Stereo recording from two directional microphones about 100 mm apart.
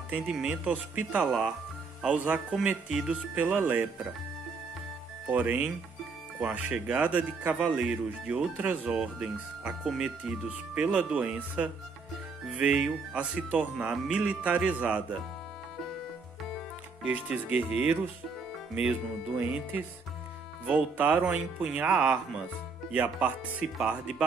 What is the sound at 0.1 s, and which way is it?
Speech, 5° right (ahead or behind).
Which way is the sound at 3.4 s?
20° right (ahead or behind).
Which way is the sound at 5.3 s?
15° right (ahead or behind).